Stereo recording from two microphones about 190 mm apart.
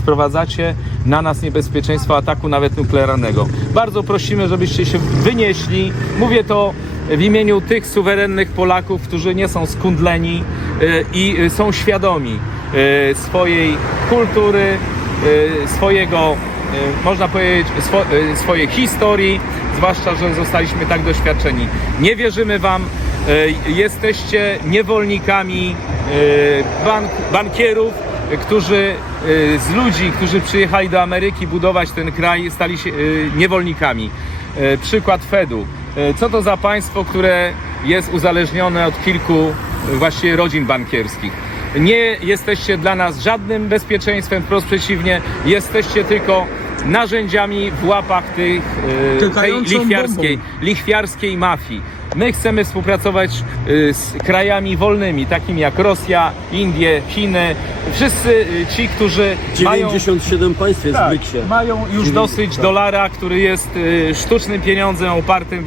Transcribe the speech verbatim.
Wprowadzacie na nas niebezpieczeństwo ataku nawet nuklearnego. Bardzo prosimy, żebyście się wynieśli. Mówię to w imieniu tych suwerennych Polaków, którzy nie są skundleni i są świadomi swojej kultury, swojego, można powiedzieć, swojej historii, zwłaszcza że zostaliśmy tak doświadczeni. Nie wierzymy wam, jesteście niewolnikami bank, bankierów, którzy z ludzi, którzy przyjechali do Ameryki budować ten kraj, stali się niewolnikami. Przykład Fedu. Co to za państwo, które jest uzależnione od kilku właściwie rodzin bankierskich? Nie jesteście dla nas żadnym bezpieczeństwem, wprost przeciwnie, jesteście tylko narzędziami w łapach tych, tej lichwiarskiej, lichwiarskiej mafii. My chcemy współpracować z krajami wolnymi, takimi jak Rosja, Indie, Chiny. Wszyscy ci, którzy dziewięćdziesiąt siedem mają, państw jest tak, w briksie. Mają już dosyć dolara, który jest sztucznym pieniądzem opartym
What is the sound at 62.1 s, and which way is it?
Speech, centre (ahead or behind).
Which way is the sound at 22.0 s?
Centre (ahead or behind).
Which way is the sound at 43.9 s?
Centre (ahead or behind).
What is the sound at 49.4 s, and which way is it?
Speech, centre (ahead or behind).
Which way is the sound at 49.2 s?
20° left (ahead or behind).